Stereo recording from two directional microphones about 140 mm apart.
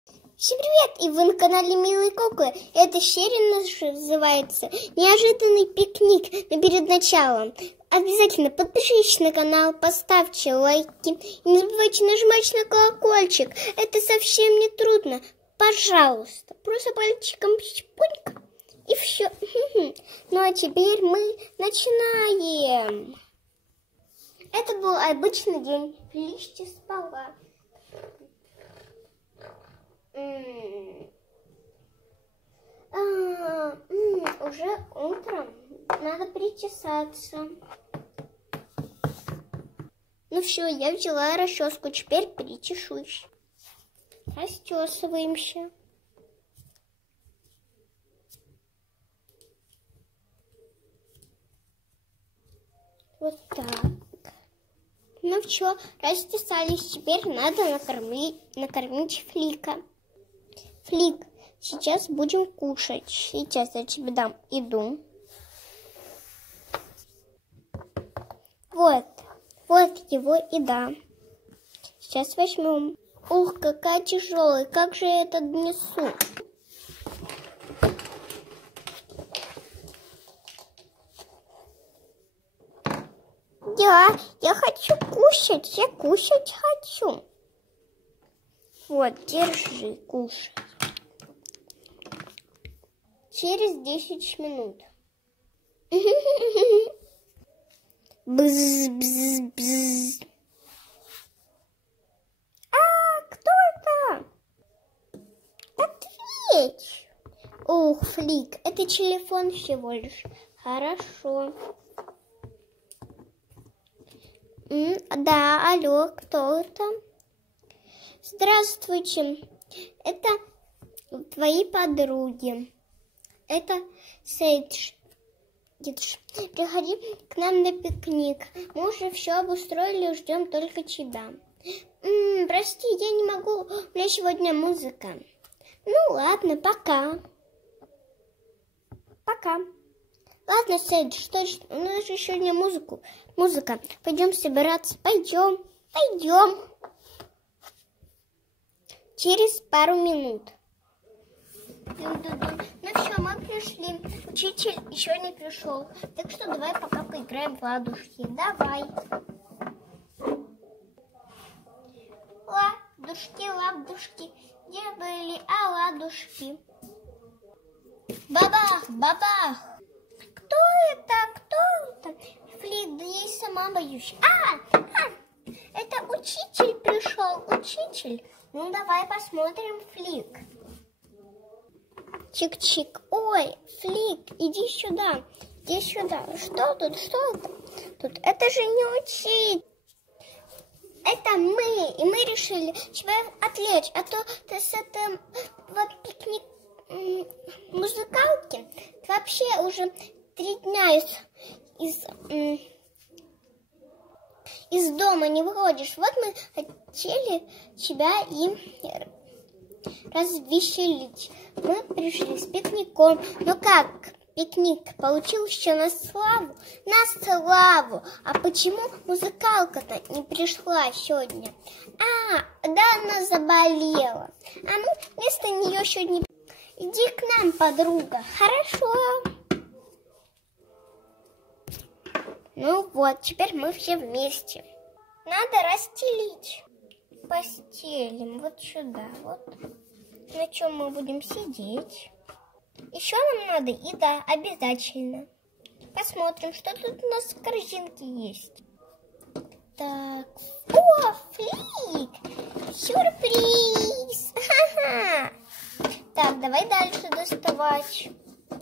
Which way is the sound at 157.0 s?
10° right (ahead or behind).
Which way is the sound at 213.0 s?
40° right (ahead or behind).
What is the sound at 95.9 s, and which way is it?
A child's voice, 35° right (ahead or behind).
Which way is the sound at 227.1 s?
45° right (ahead or behind).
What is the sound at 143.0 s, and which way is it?
A child's voice, 50° right (ahead or behind).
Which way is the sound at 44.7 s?
50° right (ahead or behind).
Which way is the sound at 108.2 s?
25° right (ahead or behind).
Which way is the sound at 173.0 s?
25° right (ahead or behind).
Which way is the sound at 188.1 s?
20° right (ahead or behind).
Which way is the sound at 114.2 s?
30° right (ahead or behind).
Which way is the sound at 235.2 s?
35° right (ahead or behind).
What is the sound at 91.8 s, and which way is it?
Typing, 20° right (ahead or behind).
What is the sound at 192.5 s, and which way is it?
A child's voice, 30° right (ahead or behind).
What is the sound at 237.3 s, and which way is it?
A child's voice, 70° right (ahead or behind).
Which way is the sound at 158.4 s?
35° right (ahead or behind).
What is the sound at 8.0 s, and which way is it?
A child's voice, 50° right (ahead or behind).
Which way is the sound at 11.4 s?
45° right (ahead or behind).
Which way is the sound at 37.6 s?
10° left (ahead or behind).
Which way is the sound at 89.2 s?
20° right (ahead or behind).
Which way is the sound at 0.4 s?
30° right (ahead or behind).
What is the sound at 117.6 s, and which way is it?
A child's voice, 30° right (ahead or behind).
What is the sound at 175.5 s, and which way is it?
A child's voice, 5° right (ahead or behind).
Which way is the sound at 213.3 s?
25° right (ahead or behind).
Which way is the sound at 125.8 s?
30° right (ahead or behind).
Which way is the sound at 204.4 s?
30° right (ahead or behind).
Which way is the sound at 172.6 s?
45° right (ahead or behind).